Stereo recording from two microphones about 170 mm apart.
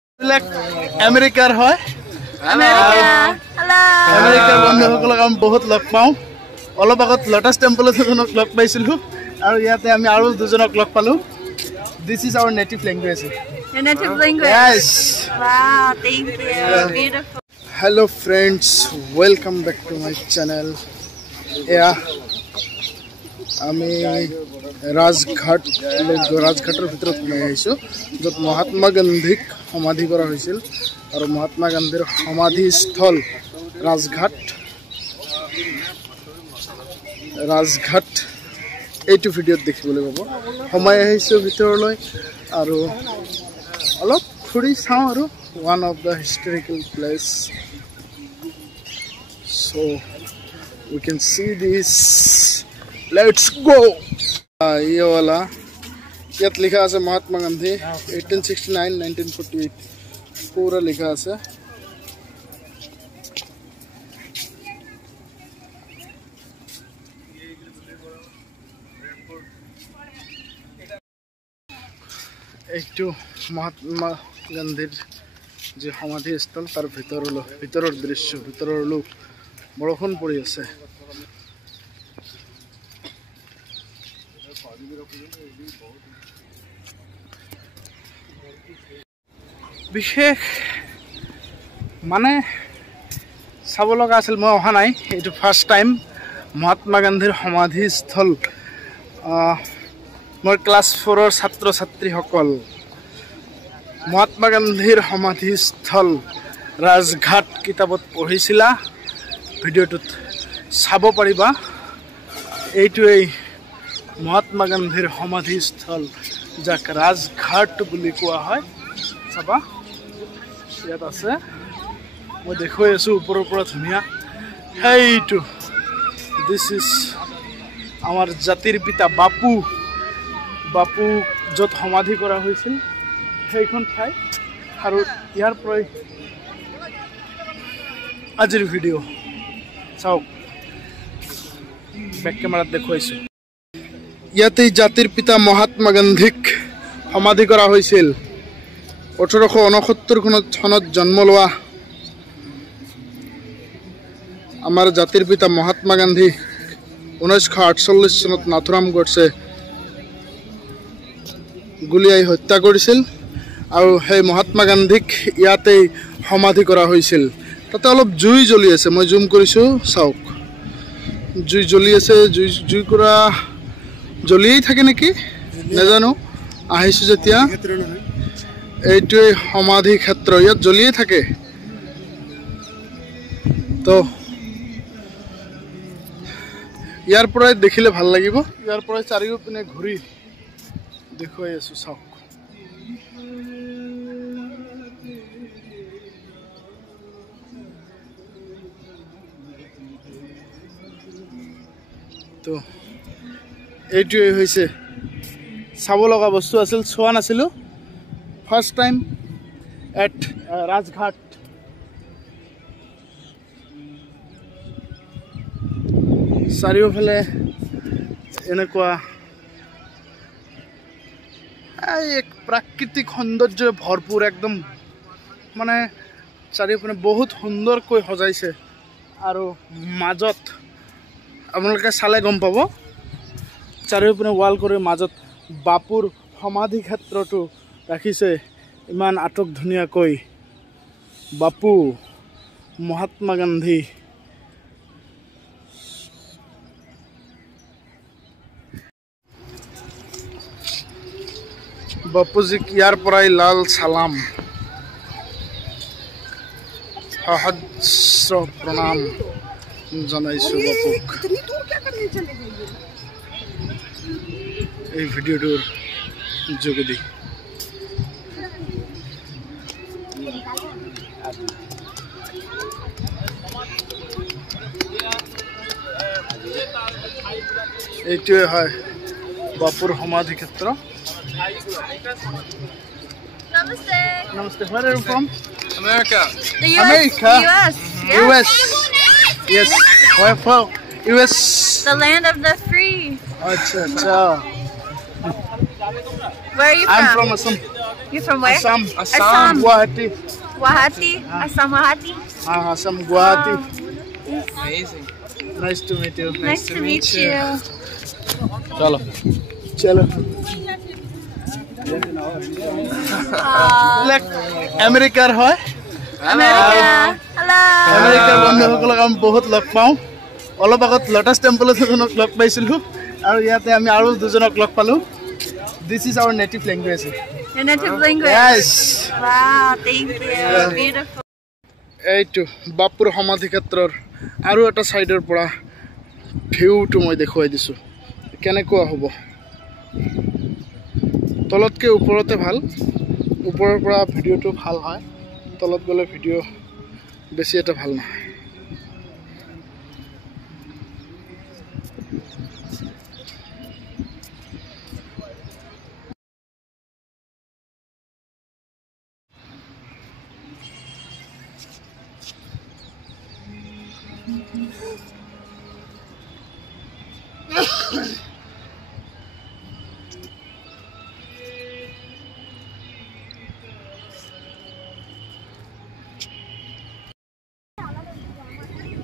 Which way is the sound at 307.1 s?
55° left (ahead or behind).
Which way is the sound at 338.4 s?
Centre (ahead or behind).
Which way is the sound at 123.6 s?
Centre (ahead or behind).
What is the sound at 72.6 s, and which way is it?
Speech, 10° left (ahead or behind).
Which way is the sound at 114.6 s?
25° right (ahead or behind).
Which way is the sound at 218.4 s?
15° left (ahead or behind).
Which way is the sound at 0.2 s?
5° right (ahead or behind).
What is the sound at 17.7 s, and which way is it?
Speech, 10° left (ahead or behind).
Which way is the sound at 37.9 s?
10° left (ahead or behind).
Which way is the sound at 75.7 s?
15° left (ahead or behind).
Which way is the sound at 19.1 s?
10° left (ahead or behind).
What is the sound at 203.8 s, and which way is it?
Speech, 5° left (ahead or behind).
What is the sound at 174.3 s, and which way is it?
Speech, 5° left (ahead or behind).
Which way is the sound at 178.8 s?
5° left (ahead or behind).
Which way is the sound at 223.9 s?
10° left (ahead or behind).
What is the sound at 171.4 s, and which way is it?
A man's voice, 15° right (ahead or behind).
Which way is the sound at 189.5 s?
5° left (ahead or behind).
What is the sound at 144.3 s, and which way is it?
A man's voice, centre (ahead or behind).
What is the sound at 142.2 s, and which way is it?
A man's voice, 10° right (ahead or behind).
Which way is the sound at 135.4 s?
5° right (ahead or behind).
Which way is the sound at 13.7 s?
15° left (ahead or behind).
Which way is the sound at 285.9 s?
35° left (ahead or behind).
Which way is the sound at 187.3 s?
Centre (ahead or behind).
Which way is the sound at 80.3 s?
20° left (ahead or behind).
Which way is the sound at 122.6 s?
Centre (ahead or behind).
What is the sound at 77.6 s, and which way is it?
Speech, 15° left (ahead or behind).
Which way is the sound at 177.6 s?
80° left.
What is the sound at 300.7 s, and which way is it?
Speech, 10° left (ahead or behind).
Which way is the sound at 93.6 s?
20° left (ahead or behind).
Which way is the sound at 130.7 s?
30° right (ahead or behind).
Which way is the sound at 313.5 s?
20° right (ahead or behind).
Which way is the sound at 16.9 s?
30° left (ahead or behind).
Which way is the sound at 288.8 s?
50° left (ahead or behind).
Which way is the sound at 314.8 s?
5° right (ahead or behind).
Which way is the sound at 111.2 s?
10° left (ahead or behind).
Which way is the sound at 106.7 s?
10° left (ahead or behind).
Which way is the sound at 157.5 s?
5° left (ahead or behind).